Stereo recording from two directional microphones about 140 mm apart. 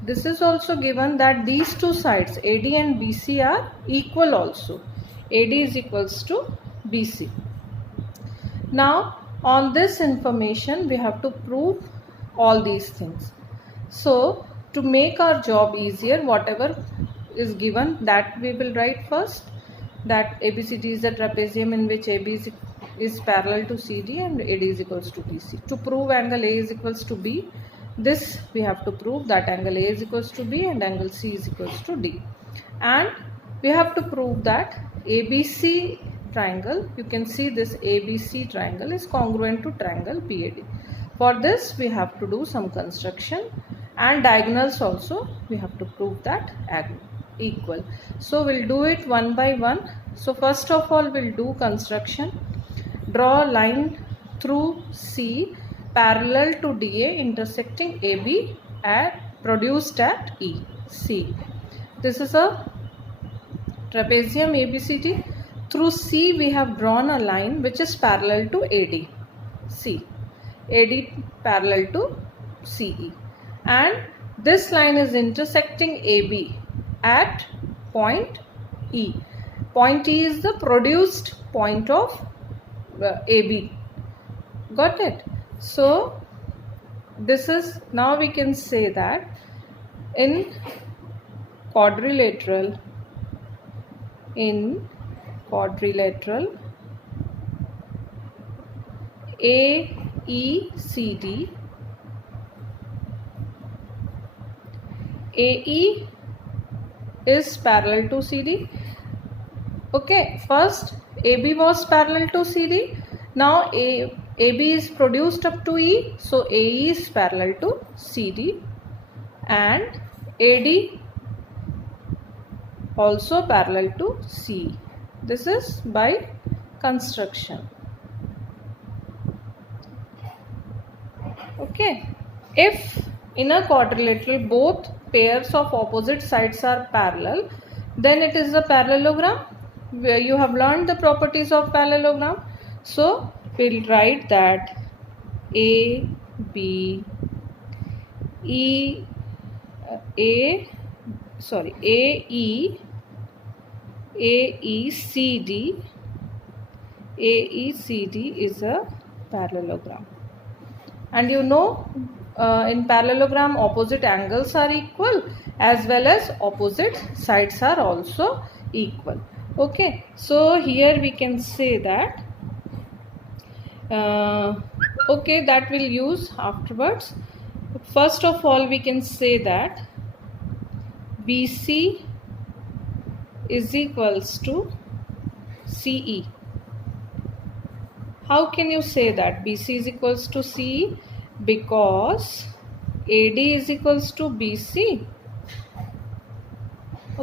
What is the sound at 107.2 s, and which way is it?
A woman's voice, 30° left (ahead or behind).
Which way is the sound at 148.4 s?
35° left (ahead or behind).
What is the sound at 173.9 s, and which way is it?
A woman's voice, 40° left (ahead or behind).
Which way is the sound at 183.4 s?
40° left (ahead or behind).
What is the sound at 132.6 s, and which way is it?
Speech, centre (ahead or behind).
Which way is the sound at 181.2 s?
40° left (ahead or behind).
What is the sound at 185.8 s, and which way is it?
A woman's voice, 40° left (ahead or behind).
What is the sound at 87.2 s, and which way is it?
A woman's voice, 25° left (ahead or behind).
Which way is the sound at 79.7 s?
25° left (ahead or behind).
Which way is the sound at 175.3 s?
35° left (ahead or behind).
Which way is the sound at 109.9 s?
25° left (ahead or behind).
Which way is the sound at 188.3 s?
40° left (ahead or behind).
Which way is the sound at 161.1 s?
25° left (ahead or behind).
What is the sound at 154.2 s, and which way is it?
A woman's voice, 40° left (ahead or behind).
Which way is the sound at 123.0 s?
25° left (ahead or behind).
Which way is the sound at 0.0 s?
20° left (ahead or behind).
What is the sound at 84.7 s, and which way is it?
A woman's voice, 20° left (ahead or behind).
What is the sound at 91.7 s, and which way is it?
A woman's voice, 30° left (ahead or behind).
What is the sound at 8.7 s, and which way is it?
A woman's voice, 25° left (ahead or behind).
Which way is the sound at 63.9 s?
25° left (ahead or behind).